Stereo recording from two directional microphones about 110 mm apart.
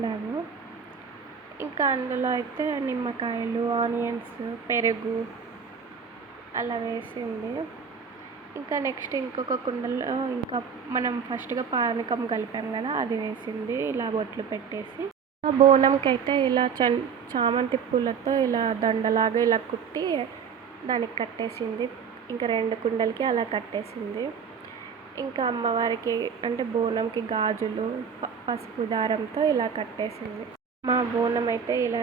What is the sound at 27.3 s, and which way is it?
A woman's voice, 55° right (ahead or behind).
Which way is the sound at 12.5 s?
50° right (ahead or behind).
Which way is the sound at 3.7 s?
45° right (ahead or behind).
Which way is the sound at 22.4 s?
45° right (ahead or behind).